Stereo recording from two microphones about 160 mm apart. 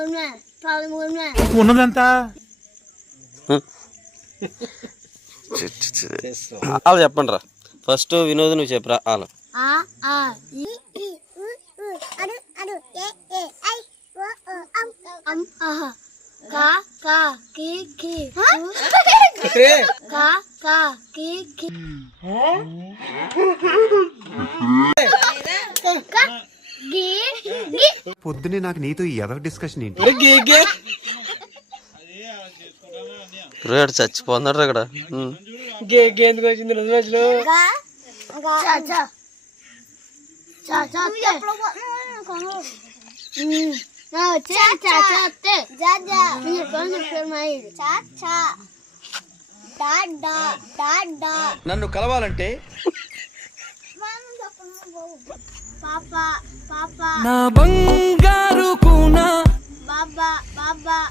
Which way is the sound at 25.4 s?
80° right.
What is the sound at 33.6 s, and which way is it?
Speech, centre (ahead or behind).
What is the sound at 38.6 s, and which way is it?
A child's voice, 10° right (ahead or behind).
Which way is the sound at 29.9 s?
40° right (ahead or behind).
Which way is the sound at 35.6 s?
35° right (ahead or behind).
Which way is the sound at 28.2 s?
Centre (ahead or behind).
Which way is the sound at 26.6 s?
35° right (ahead or behind).